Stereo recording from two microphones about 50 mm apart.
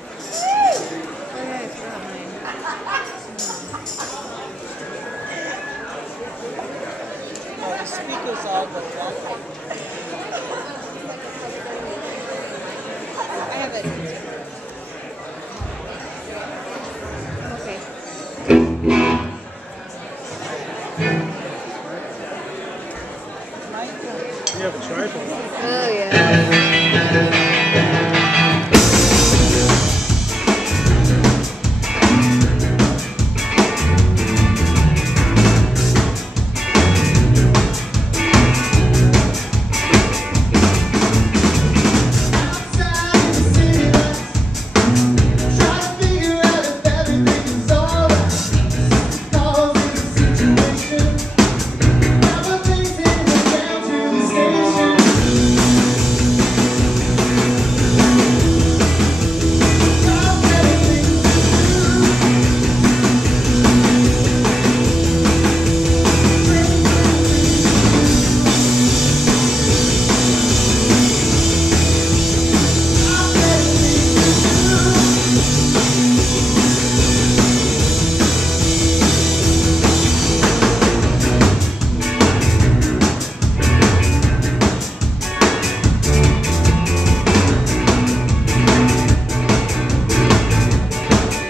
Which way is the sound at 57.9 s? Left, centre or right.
Centre.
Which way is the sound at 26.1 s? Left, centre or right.
Centre.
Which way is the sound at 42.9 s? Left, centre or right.
Centre.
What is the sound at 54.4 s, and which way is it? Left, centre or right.
Music, centre.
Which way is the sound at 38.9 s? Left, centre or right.
Centre.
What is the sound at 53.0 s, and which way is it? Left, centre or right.
Drum, centre.